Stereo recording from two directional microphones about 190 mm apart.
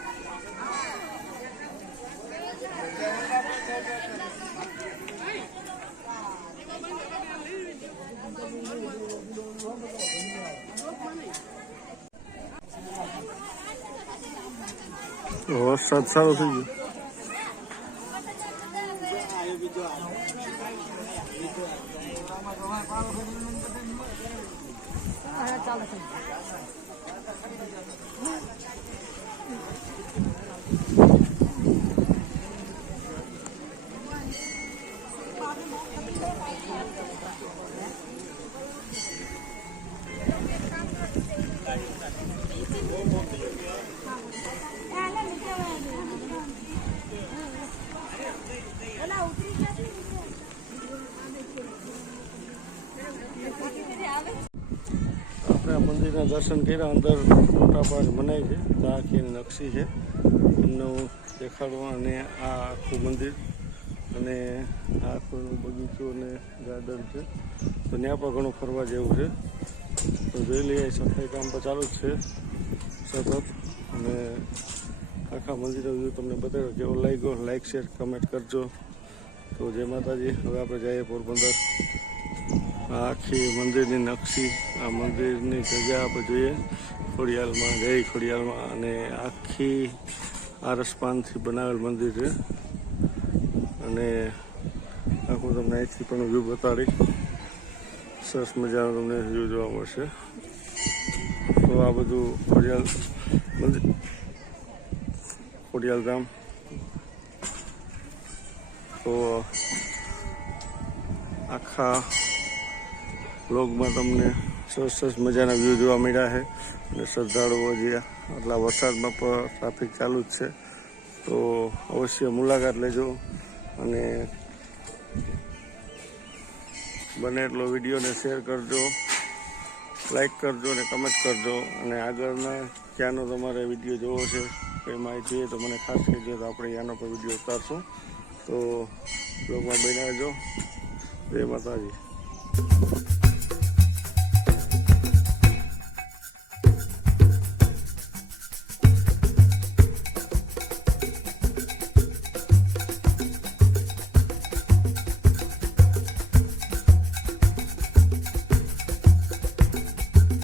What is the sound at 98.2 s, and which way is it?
Speech, 20° left (ahead or behind).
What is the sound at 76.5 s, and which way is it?
Speech, 5° right (ahead or behind).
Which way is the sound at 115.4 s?
10° left (ahead or behind).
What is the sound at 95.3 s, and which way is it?
Speech, 15° left (ahead or behind).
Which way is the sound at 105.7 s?
5° left (ahead or behind).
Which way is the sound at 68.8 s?
Centre (ahead or behind).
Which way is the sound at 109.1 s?
15° left (ahead or behind).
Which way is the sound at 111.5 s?
10° left (ahead or behind).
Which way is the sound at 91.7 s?
Centre (ahead or behind).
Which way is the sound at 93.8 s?
5° left (ahead or behind).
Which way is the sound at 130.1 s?
15° left (ahead or behind).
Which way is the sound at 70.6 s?
5° right (ahead or behind).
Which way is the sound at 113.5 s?
5° left (ahead or behind).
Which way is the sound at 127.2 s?
15° left (ahead or behind).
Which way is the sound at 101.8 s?
10° left (ahead or behind).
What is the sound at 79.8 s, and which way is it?
Speech, centre (ahead or behind).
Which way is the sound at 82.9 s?
5° left (ahead or behind).